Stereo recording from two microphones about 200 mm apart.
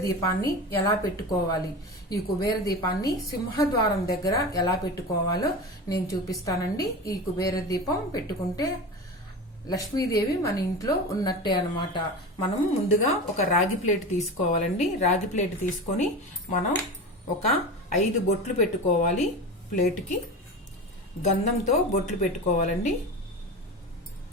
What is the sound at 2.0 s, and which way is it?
A woman's voice, 20° left (ahead or behind).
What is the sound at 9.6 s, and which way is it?
A woman's voice, 20° left (ahead or behind).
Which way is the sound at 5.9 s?
15° left (ahead or behind).